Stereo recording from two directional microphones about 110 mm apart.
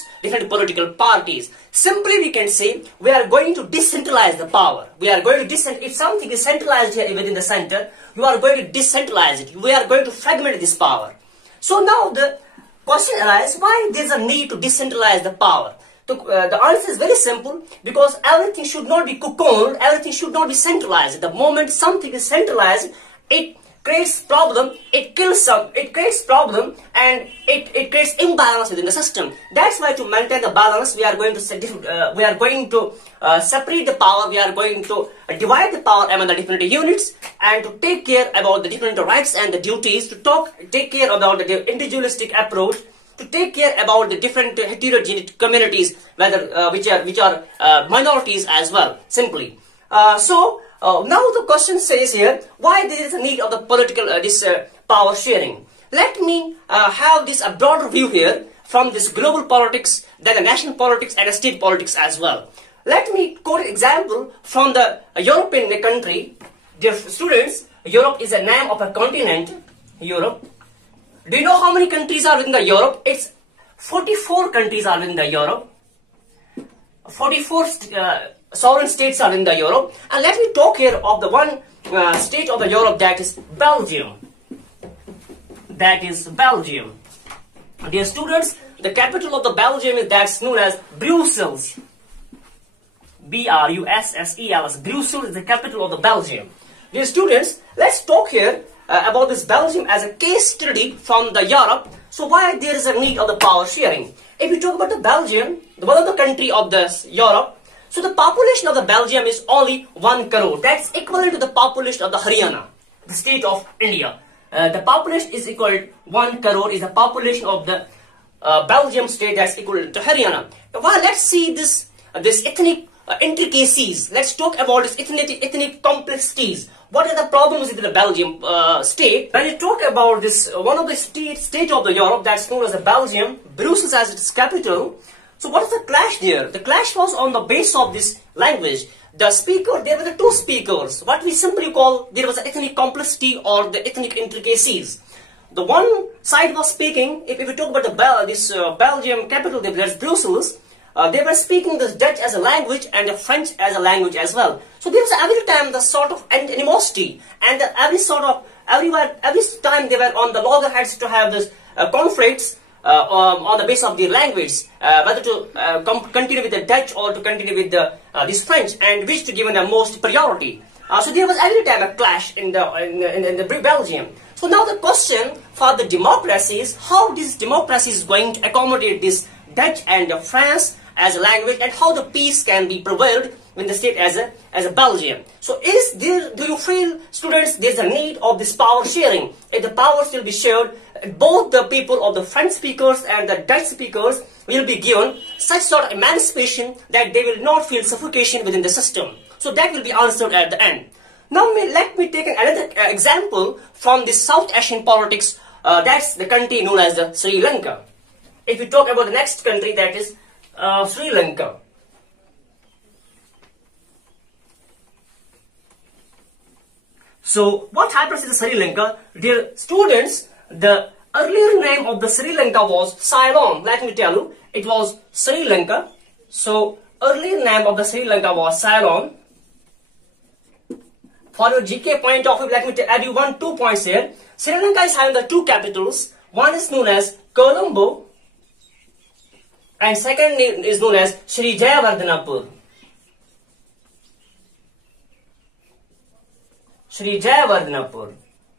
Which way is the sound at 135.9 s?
30° right (ahead or behind).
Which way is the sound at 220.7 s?
20° right (ahead or behind).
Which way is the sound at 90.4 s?
30° right (ahead or behind).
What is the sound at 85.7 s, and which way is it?
Speech, 20° right (ahead or behind).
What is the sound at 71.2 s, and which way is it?
Speech, 30° right (ahead or behind).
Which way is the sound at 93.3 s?
20° right (ahead or behind).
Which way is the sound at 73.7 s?
25° right (ahead or behind).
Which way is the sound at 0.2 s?
45° right (ahead or behind).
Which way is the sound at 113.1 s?
25° right (ahead or behind).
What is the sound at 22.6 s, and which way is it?
A woman's voice, 30° right (ahead or behind).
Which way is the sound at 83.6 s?
20° right (ahead or behind).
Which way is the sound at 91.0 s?
15° right (ahead or behind).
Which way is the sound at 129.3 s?
20° right (ahead or behind).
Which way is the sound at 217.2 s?
20° right (ahead or behind).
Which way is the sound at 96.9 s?
45° right (ahead or behind).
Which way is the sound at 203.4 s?
35° right (ahead or behind).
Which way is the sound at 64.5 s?
40° right (ahead or behind).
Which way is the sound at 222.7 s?
40° right (ahead or behind).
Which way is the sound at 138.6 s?
40° right (ahead or behind).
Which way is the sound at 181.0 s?
40° right (ahead or behind).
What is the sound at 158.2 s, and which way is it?
A woman's voice, 35° right (ahead or behind).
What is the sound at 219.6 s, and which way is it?
Speech, 35° right (ahead or behind).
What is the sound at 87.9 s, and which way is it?
Speech, 20° right (ahead or behind).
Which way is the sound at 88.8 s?
45° right (ahead or behind).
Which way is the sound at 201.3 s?
30° right (ahead or behind).